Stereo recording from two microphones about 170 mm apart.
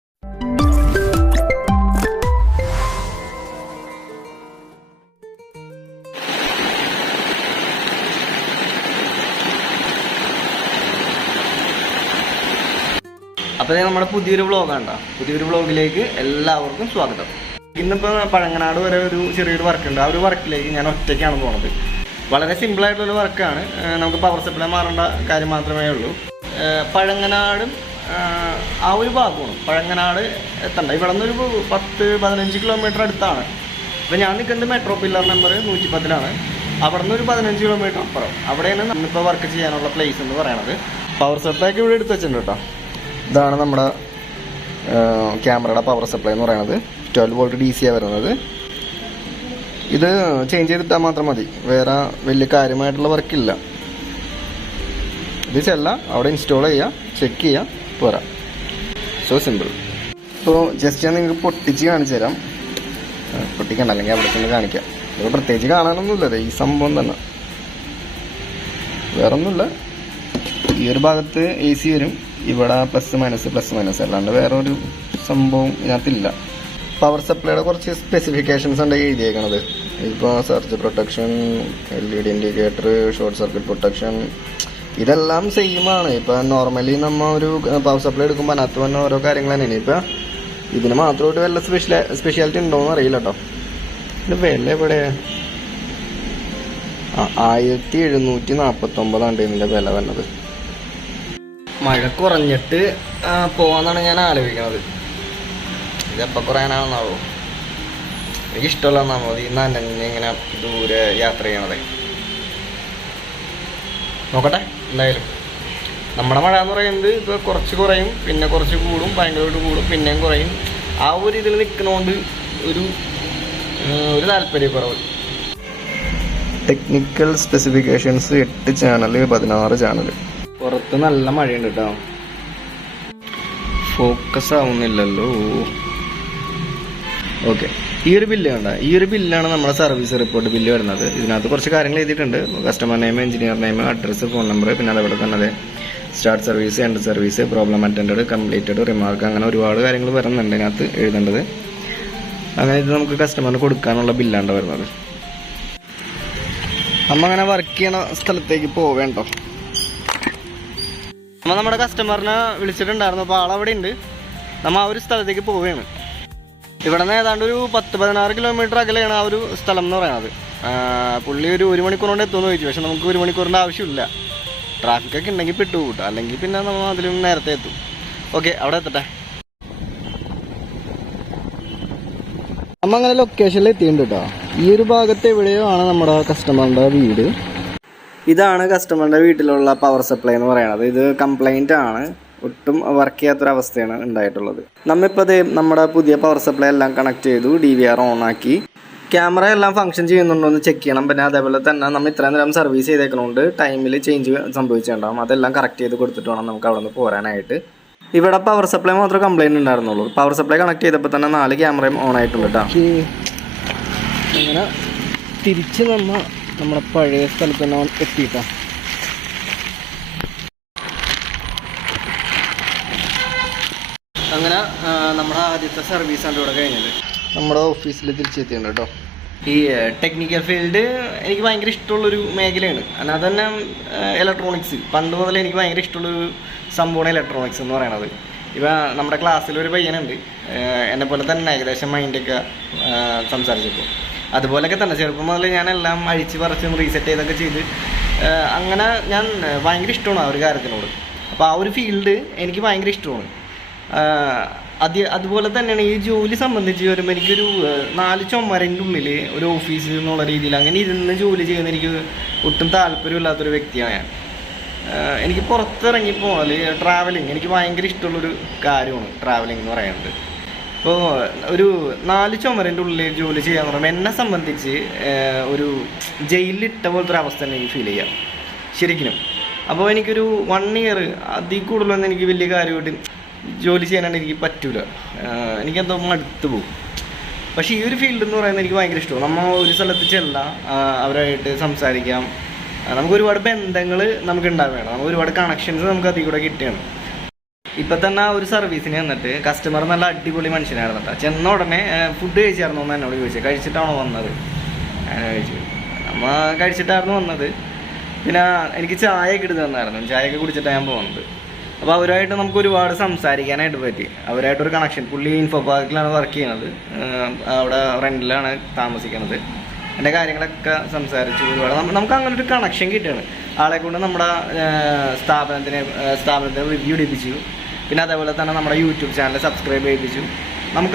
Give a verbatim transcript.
അപ്പോൾ നമ്മുടെ പുതിയൊരു വ്ളോഗാണ് കേട്ടോ. പുതിയൊരു വ്ളോഗിലേക്ക് എല്ലാവർക്കും സ്വാഗതം. ഇന്നിപ്പോൾ പഴങ്ങനാട് വരെ ഒരു ചെറിയൊരു വർക്കുണ്ട്. ആ ഒരു വർക്കിലേക്ക് ഞാൻ ഒറ്റയ്ക്കാണ് പോകുന്നത്. വളരെ സിമ്പിളായിട്ടുള്ളൊരു വർക്കാണ്. നമുക്ക് പവർ സപ്ലൈ മാറേണ്ട കാര്യം മാത്രമേ ഉള്ളൂ. പഴങ്ങനാടും ആ ഒരു ഭാഗമാണ് പഴങ്ങനാട് എത്തണ്ട. ഇവിടെ നിന്നൊരു പത്ത് പതിനഞ്ച് കിലോമീറ്റർ അടുത്താണ്. അപ്പോൾ ഞാൻ നിൽക്കുന്നത് മെട്രോ പില്ലർ നമ്പർ നൂറ്റി പത്തിലാണ്. അവിടെ നിന്നൊരു പതിനഞ്ച് കിലോമീറ്റർ അപ്പുറം അവിടെയാണ് നമ്മളിപ്പോൾ വർക്ക് ചെയ്യാനുള്ള പ്ലേസ് എന്ന് പറയണത്. പവർ സപ്ലൈക്ക് ഇവിടെ എടുത്ത് വെച്ചിട്ടുണ്ട് കേട്ടോ. ഇതാണ് നമ്മുടെ ക്യാമറയുടെ പവർ സപ്ലൈ എന്ന് പറയുന്നത്. ട്വൽവ് വോൾട്ട് ഡി സി ആണ് വരുന്നത്. ഇത് ചേഞ്ച് ചെയ്തിട്ടാൽ മാത്രം മതി, വേറെ വലിയ കാര്യമായിട്ടുള്ള വർക്കില്ല. ഇത് ചെല്ലാം, അവിടെ ഇൻസ്റ്റാൾ ചെയ്യുക, ചെക്ക് ചെയ്യുക, പോരാ. So simple. ഇപ്പോൾ ജസ്റ്റ് ഞാൻ നിങ്ങൾക്ക് പൊട്ടിച്ച് കാണിച്ചു തരാം. പൊട്ടിക്കണ്ട, അല്ലെങ്കിൽ അവിടെ തന്നെ കാണിക്കാം. ഇത് പ്രത്യേകിച്ച് കാണാനൊന്നുമില്ല, ഈ സംഭവം തന്നെ, വേറെ ഒന്നുമില്ല. ഈ ഒരു ഭാഗത്ത് എ സി വരും, ഇവിടെ പ്ലസ് മൈനസ് പ്ലസ് മൈനസ്, അല്ലാണ്ട് വേറെ ഒരു സംഭവം ഇതിനകത്തില്ല. പവർ സപ്ലൈയുടെ കുറച്ച് സ്പെസിഫിക്കേഷൻസ് ഉണ്ട് എഴുതിയേക്കണത്. ഇപ്പോൾ surge protection, L E D indicator, short circuit protection, ഇതെല്ലാം സെയിം ആണ്. ഇപ്പം നോർമലി നമ്മൾ ഒരു പവർ സപ്ലൈ എടുക്കുമ്പോൾ അതിനകത്ത് വന്ന ഓരോ കാര്യങ്ങൾ തന്നെയാണ്. ഇപ്പം ഇതിന് മാത്രമായിട്ട് വല്ല സ്പെഷ്യൽ സ്പെഷ്യാലിറ്റി ഉണ്ടോയെന്ന് അറിയില്ല കേട്ടോ. ഇത് വില എവിടെ? ആ ആയിരത്തി എഴുന്നൂറ്റി നാൽപ്പത്തൊമ്പതാണ് ഇതിൻ്റെ വില വന്നത്. മഴ കുറഞ്ഞിട്ട് പോവാന്നാണ് ഞാൻ ആലോചിക്കുന്നത്. ഇതെപ്പോൾ കുറയാനാണെന്നാവോ? എനിക്കിഷ്ടമല്ല നമ്മൾ ഈ നനഞ്ഞ് ഇങ്ങനെ ദൂരെ യാത്ര ചെയ്യണത്. നോക്കട്ടെ. എന്തായാലും നമ്മുടെ മഴ എന്ന് പറയുന്നത് ഇപ്പോൾ കുറച്ച് കുറയും, പിന്നെ കുറച്ച് കൂടും, ഭയങ്കരമായിട്ട് കൂടും, പിന്നെയും കുറയും. ആ ഒരു ഇതിൽ നിൽക്കുന്നതുകൊണ്ട് ഒരു ഒരു താല്പര്യക്കുറവ്. ടെക്നിക്കൽ സ്പെസിഫിക്കേഷൻസ് എട്ട് ചാനൽ, പതിനാറ് ചാനൽ. പുറത്ത് നല്ല മഴയുണ്ട് കേട്ടോ. ഫോക്കസ് ആവുന്നില്ലല്ലോ. ഓക്കെ, ഈ ഒരു ബില്ല് കണ്ട, ഈ ഒരു ബില്ലാണ് നമ്മുടെ സർവീസ് റിപ്പോർട്ട് ബില്ല് വരുന്നത്. ഇതിനകത്ത് കുറച്ച് കാര്യങ്ങൾ എഴുതിയിട്ടുണ്ട്. Customer name, engineer name, address, phone number, പിന്നെ അതേപോലെ തന്നെ start service, end service, problem attended, completed, remark, അങ്ങനെ ഒരുപാട് കാര്യങ്ങൾ വരുന്നുണ്ട് ഇതിനകത്ത് എഴുതേണ്ടത്. അങ്ങനെ ഇത് നമുക്ക് കസ്റ്റമറിന് കൊടുക്കാനുള്ള ബില്ലാണ് വരുന്നത്. നമ്മ അങ്ങനെ വർക്ക് ചെയ്യണ സ്ഥലത്തേക്ക് പോവേണ്ടോ. നമ്മൾ നമ്മുടെ കസ്റ്റമറിനെ വിളിച്ചിട്ടുണ്ടായിരുന്നു. അപ്പോൾ ആളവിടെ ഉണ്ട്. നമ്മൾ ആ ഒരു സ്ഥലത്തേക്ക് പോവുകയാണ്. ഇവിടെ നിന്ന് ഏതാണ്ട് ഒരു പത്ത് പതിനാറ് കിലോമീറ്റർ അകലെയാണ് ആ ഒരു സ്ഥലം എന്ന് പറയുന്നത്. പുള്ളി ഒരു ഒരു മണിക്കൂർ കൊണ്ട് എത്തുമെന്ന് ചോദിച്ചു. പക്ഷെ നമുക്ക് ഒരു മണിക്കൂറിൻ്റെ ആവശ്യമില്ല. ട്രാഫിക്കൊക്കെ ഉണ്ടെങ്കിൽ പെട്ടു കൂട്ടാം, അല്ലെങ്കിൽ പിന്നെ നമ്മൾ അതിലും നേരത്തെ എത്തും. ഓക്കെ, അവിടെ എത്തട്ടെ. നമ്മ അങ്ങനെ ലൊക്കേഷനിൽ എത്തിയിട്ടുണ്ട് കേട്ടോ. ഈ ഒരു ഭാഗത്ത് എവിടെയോ ആണ് നമ്മുടെ കസ്റ്റമറിൻ്റെ വീട്. ഇതാണ് കസ്റ്റമറിൻ്റെ വീട്ടിലുള്ള പവർ സപ്ലൈ എന്ന് പറയുന്നത്. ഇത് കംപ്ലൈൻ്റ് ആണ്, ഒട്ടും വർക്ക് ചെയ്യാത്തൊരവസ്ഥയാണ് ഉണ്ടായിട്ടുള്ളത്. നമ്മളിപ്പോൾ അത് നമ്മുടെ പുതിയ പവർ സപ്ലൈ എല്ലാം കണക്ട് ചെയ്തു, ഡി വി ആർ ഓൺ ആക്കി, ക്യാമറ എല്ലാം ഫംഗ്ഷൻ ചെയ്യുന്നുണ്ടോ എന്ന് ചെക്ക് ചെയ്യണം. പിന്നെ അതേപോലെ തന്നെ നമ്മൾ ഇത്രയും നേരം സർവീസ് ചെയ്തേക്കുന്നതുകൊണ്ട് ടൈമിൽ ചേഞ്ച് സംഭവിച്ചിട്ടുണ്ടാകും. അതെല്ലാം കറക്റ്റ് ചെയ്ത് കൊടുത്തിട്ട് വേണം നമുക്ക് അവിടെ നിന്ന് പോരാനായിട്ട്. ഇവിടെ പവർ സപ്ലൈ മാത്രമേ കംപ്ലൈൻറ്റ് ഉണ്ടായിരുന്നുള്ളൂ. പവർ സപ്ലൈ കണക്ട് ചെയ്തപ്പോൾ തന്നെ നാല് ക്യാമറയും ഓൺ ആയിട്ടുണ്ട് കേട്ടോ. അങ്ങനെ തിരിച്ച് നമ്മൾ നമ്മുടെ പഴയ സ്ഥലത്ത് തന്നെ എത്തിയിട്ടാ. അങ്ങനെ നമ്മുടെ ആദ്യത്തെ സർവീസാണ് ഇവിടെ കഴിഞ്ഞത്. നമ്മുടെ ഓഫീസിൽ തിരിച്ചെത്തിയുണ്ട് കേട്ടോ. ഈ ടെക്നിക്കൽ ഫീൽഡ് എനിക്ക് ഭയങ്കര ഇഷ്ടമുള്ളൊരു മേഖലയാണ്. എന്നാൽ തന്നെ ഇലക്ട്രോണിക്സ് പണ്ട് മുതൽ എനിക്ക് ഭയങ്കര ഇഷ്ടമുള്ളൊരു സംഭവമാണ് ഇലക്ട്രോണിക്സ് എന്ന് പറയണത്. ഇപ്പം നമ്മുടെ ക്ലാസ്സിലൊരു പയ്യനുണ്ട് എന്നെ പോലെ തന്നെ ഏകദേശം മൈൻഡൊക്കെ സംസാരിച്ചപ്പോൾ. അതുപോലെയൊക്കെ തന്നെ ചെറുപ്പം മുതൽ ഞാനെല്ലാം അഴിച്ച് പറിച്ചും റീസെറ്റ് ചെയ്തൊക്കെ ചെയ്ത് അങ്ങനെ ഞാൻ ഭയങ്കര ഇഷ്ടമാണ് ആ ഒരു കാര്യത്തിനോട്. അപ്പോൾ ആ ഒരു ഫീൽഡ് എനിക്ക് ഭയങ്കര ഇഷ്ടമാണ്. അത് അതുപോലെ തന്നെയാണ് ഈ ജോലി സംബന്ധിച്ച് വരുമ്പോൾ എനിക്കൊരു നാല് ചുമരിൻ്റെ ഉള്ളിൽ ഒരു ഓഫീസ് എന്നുള്ള രീതിയിൽ അങ്ങനെ ഇരുന്ന് ജോലി ചെയ്യുന്ന എനിക്ക് ഒട്ടും താല്പര്യമില്ലാത്തൊരു വ്യക്തിയാണ് ഞാൻ. എനിക്ക് പുറത്തിറങ്ങി പോകാൻ ട്രാവലിങ് എനിക്ക് ഭയങ്കര ഇഷ്ടമുള്ളൊരു കാര്യമാണ് ട്രാവലിംഗ് എന്ന് പറയുന്നത്. ഇപ്പോൾ ഒരു നാല് ചുമരിൻ്റെ ഉള്ളിൽ ജോലി ചെയ്യാന്ന് പറയുമ്പോൾ എന്നെ സംബന്ധിച്ച് ഒരു ജയിലിലിട്ട പോലത്തെ ഒരു അവസ്ഥ തന്നെ എനിക്ക് ഫീൽ ചെയ്യാം ശരിക്കും. അപ്പോൾ എനിക്കൊരു വൺ ഇയർ അതിൽ കൂടുതലൊന്നും എനിക്ക് വലിയ കാര്യമായിട്ട് ജോലി ചെയ്യാനായിട്ട് എനിക്ക് പറ്റൂല. എനിക്കെന്തോ മടുത്തു പോകും. പക്ഷേ ഈ ഒരു ഫീൽഡ് എന്ന് പറയുന്നത് എനിക്ക് ഭയങ്കര ഇഷ്ടമാണ്. നമ്മൾ ഒരു സ്ഥലത്ത് ചെല്ലാം, അവരായിട്ട് സംസാരിക്കാം, നമുക്ക് ഒരുപാട് ബന്ധങ്ങൾ നമുക്ക് ഉണ്ടാവുകയാണ്, നമുക്ക് ഒരുപാട് കണക്ഷൻസ് നമുക്ക് അതിൽ കൂടെ കിട്ടുകയാണ്. ഇപ്പം തന്നെ ആ ഒരു സർവീസിന് വന്നിട്ട് കസ്റ്റമർ നല്ല അടിപൊളി മനുഷ്യനായിരുന്നു കേട്ടോ. ചെന്ന ഉടനെ ഫുഡ് കഴിച്ചായിരുന്നു എന്ന് എന്നോട് ചോദിച്ചത്. കഴിച്ചിട്ടാണോ വന്നത്? അങ്ങനെ ചോദിച്ചു. നമ്മൾ കഴിച്ചിട്ടായിരുന്നു വന്നത്. പിന്നെ എനിക്ക് ചായയൊക്കെ എടുത്ത് തന്നായിരുന്നു. ചായയൊക്കെ കുടിച്ചിട്ടാണ് ഞാൻ പോകുന്നത്. അപ്പോൾ അവരായിട്ട് നമുക്ക് ഒരുപാട് സംസാരിക്കാനായിട്ട് പറ്റി. അവരായിട്ടൊരു കണക്ഷൻ. പുള്ളി ഇൻഫോ പാർക്കിലാണ് വർക്ക് ചെയ്യുന്നത്, അവിടെ റെൻറ്റിലാണ് താമസിക്കുന്നത്. എൻ്റെ കാര്യങ്ങളൊക്കെ സംസാരിച്ചു ഒരുപാട്. നമുക്ക് അങ്ങനെ ഒരു കണക്ഷൻ കിട്ടുകയാണ്. ആളെ കൊണ്ട് നമ്മുടെ സ്ഥാപനത്തിനെ സ്ഥാപനത്തിന് റിവ്യൂ എടുപ്പിച്ചു. പിന്നെ അതേപോലെ തന്നെ നമ്മുടെ യൂട്യൂബ് ചാനൽ സബ്സ്ക്രൈബ് ചെയ്യിപ്പിച്ചു. നമുക്ക്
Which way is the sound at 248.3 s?
Centre (ahead or behind).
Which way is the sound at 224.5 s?
15° right (ahead or behind).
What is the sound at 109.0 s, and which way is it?
Speech, 20° right (ahead or behind).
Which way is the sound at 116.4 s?
5° left (ahead or behind).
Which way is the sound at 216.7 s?
15° right (ahead or behind).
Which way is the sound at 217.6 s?
5° right (ahead or behind).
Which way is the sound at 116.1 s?
10° right (ahead or behind).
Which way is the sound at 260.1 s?
5° left (ahead or behind).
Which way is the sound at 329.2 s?
Centre (ahead or behind).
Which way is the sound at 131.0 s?
Centre (ahead or behind).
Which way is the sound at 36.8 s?
5° left (ahead or behind).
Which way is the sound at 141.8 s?
5° left (ahead or behind).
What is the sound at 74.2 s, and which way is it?
Speech, centre (ahead or behind).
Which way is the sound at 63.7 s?
10° left (ahead or behind).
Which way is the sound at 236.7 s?
Centre (ahead or behind).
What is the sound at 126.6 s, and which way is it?
Speech, 10° left (ahead or behind).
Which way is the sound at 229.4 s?
5° left (ahead or behind).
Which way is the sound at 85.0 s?
Centre (ahead or behind).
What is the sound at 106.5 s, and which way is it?
Speech, 5° left (ahead or behind).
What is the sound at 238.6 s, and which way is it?
A man's voice, 5° left (ahead or behind).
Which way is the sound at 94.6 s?
Centre (ahead or behind).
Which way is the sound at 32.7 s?
Centre (ahead or behind).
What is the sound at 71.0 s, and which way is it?
Speech, 15° right (ahead or behind).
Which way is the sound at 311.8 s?
5° left (ahead or behind).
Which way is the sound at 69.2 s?
10° right (ahead or behind).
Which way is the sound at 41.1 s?
10° left (ahead or behind).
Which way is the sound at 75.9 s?
10° left (ahead or behind).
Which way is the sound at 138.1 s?
Centre (ahead or behind).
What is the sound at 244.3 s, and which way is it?
A man's voice, centre (ahead or behind).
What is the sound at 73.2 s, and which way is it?
Speech, 15° right (ahead or behind).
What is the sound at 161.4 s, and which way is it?
A man's voice, 5° left (ahead or behind).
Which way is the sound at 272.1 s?
5° left (ahead or behind).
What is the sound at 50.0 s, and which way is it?
Speech, 5° left (ahead or behind).